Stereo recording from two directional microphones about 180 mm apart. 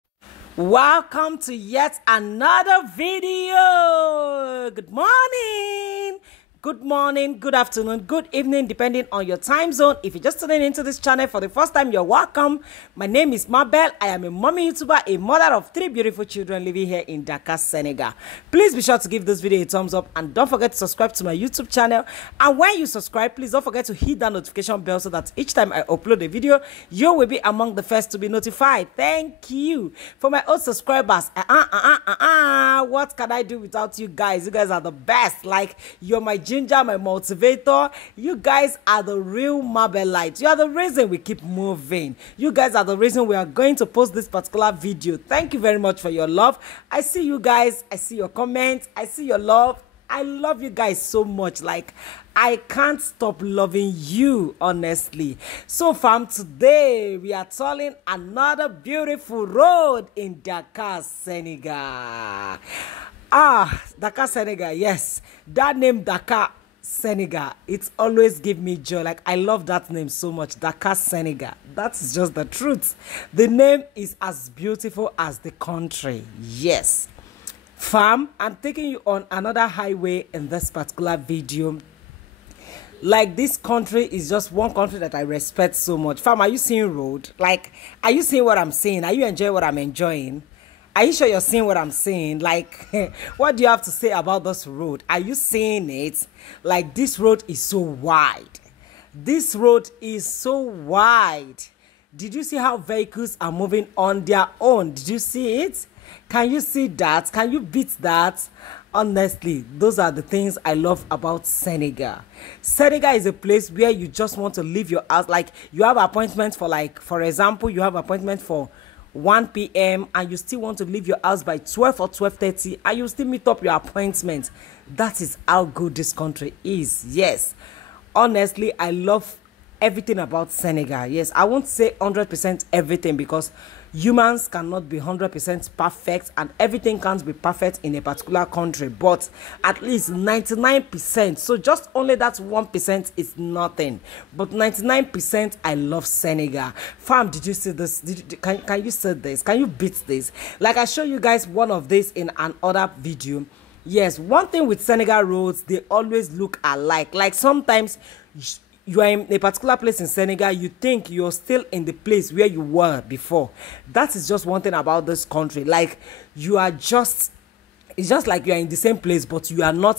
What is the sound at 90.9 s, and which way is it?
Speech, 20° left (ahead or behind).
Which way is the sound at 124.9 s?
15° left (ahead or behind).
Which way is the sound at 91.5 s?
35° left (ahead or behind).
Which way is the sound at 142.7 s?
25° left (ahead or behind).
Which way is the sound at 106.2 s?
20° left (ahead or behind).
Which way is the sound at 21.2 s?
30° left (ahead or behind).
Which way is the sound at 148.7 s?
20° left (ahead or behind).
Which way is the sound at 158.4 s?
15° left (ahead or behind).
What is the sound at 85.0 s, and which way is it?
Speech, 30° left (ahead or behind).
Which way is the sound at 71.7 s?
20° left (ahead or behind).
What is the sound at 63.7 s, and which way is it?
A woman's voice, 35° left (ahead or behind).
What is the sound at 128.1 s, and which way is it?
A woman's voice, 20° left (ahead or behind).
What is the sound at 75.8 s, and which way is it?
A woman's voice, 35° left (ahead or behind).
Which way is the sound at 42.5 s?
25° left (ahead or behind).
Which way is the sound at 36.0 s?
20° left (ahead or behind).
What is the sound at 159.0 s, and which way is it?
Speech, 25° left (ahead or behind).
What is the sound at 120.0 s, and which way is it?
Speech, 20° left (ahead or behind).